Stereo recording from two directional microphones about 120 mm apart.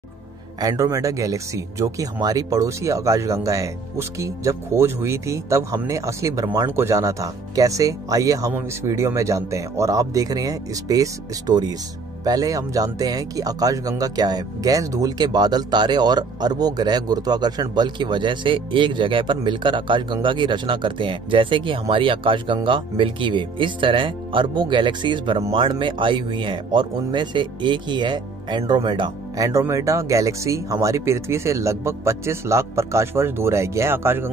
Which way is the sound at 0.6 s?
30° right (ahead or behind).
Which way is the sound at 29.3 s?
25° right (ahead or behind).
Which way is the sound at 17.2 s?
35° right (ahead or behind).